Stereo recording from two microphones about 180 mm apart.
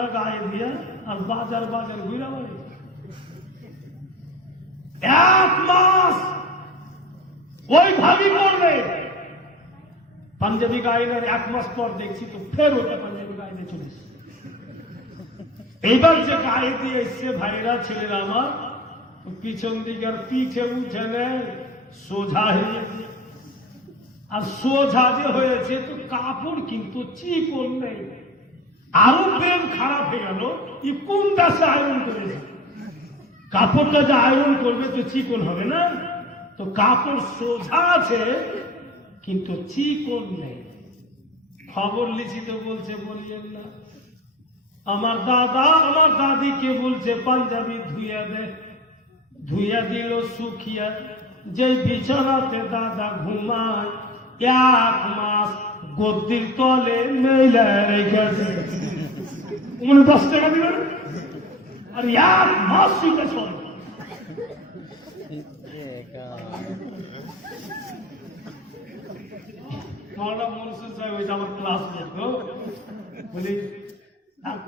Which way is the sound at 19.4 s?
45° left (ahead or behind).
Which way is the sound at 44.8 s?
40° left (ahead or behind).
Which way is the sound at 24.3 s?
45° left (ahead or behind).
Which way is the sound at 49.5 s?
45° left (ahead or behind).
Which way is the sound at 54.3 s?
40° left (ahead or behind).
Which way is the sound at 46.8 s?
40° left (ahead or behind).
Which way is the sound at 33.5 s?
45° left (ahead or behind).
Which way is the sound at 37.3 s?
40° left (ahead or behind).